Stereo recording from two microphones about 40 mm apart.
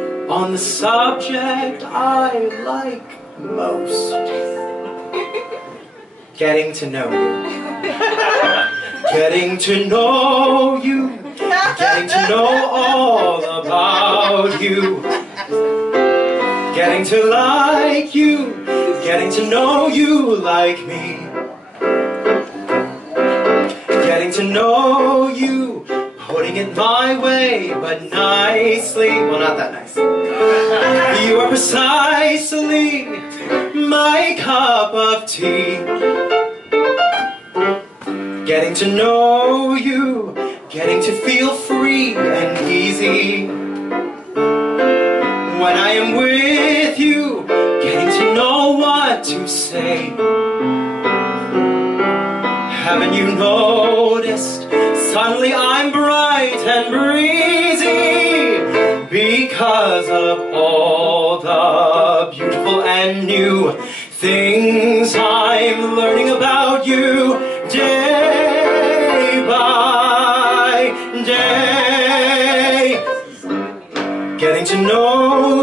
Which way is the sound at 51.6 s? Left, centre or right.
Centre.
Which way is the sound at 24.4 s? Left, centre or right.
Centre.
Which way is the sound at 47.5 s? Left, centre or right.
Centre.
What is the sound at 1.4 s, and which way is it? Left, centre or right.
Male singing, centre.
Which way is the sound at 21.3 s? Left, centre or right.
Centre.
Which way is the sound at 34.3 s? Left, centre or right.
Centre.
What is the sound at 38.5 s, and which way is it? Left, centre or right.
Music, centre.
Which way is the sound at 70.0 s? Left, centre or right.
Centre.